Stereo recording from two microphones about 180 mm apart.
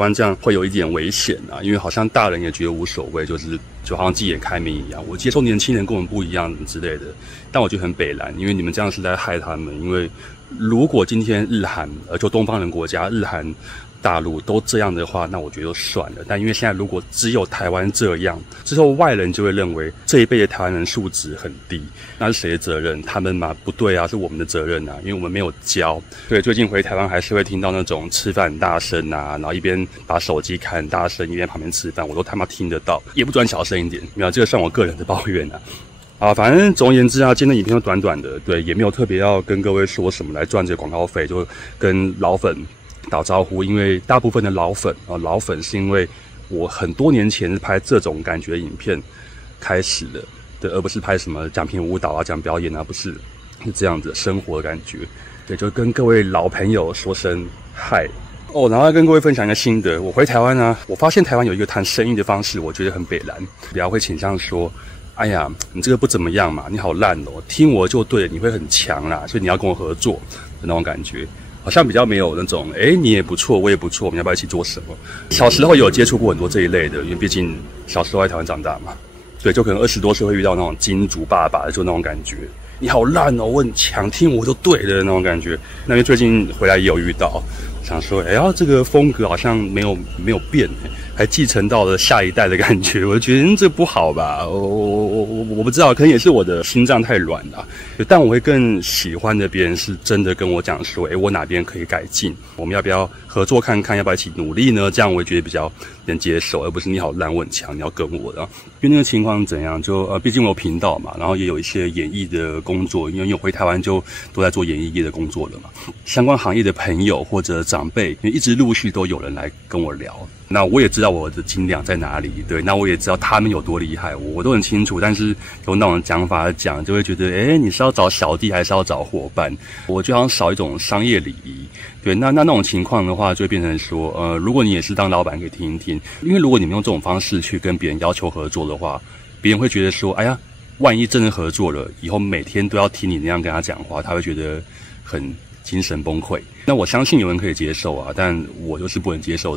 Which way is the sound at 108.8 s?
15° right (ahead or behind).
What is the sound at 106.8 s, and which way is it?
Speech, centre (ahead or behind).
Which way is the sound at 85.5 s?
5° right (ahead or behind).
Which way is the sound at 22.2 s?
5° right (ahead or behind).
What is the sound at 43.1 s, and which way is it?
Speech, 5° right (ahead or behind).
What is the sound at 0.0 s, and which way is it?
Speech, centre (ahead or behind).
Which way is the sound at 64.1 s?
5° right (ahead or behind).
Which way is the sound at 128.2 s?
5° right (ahead or behind).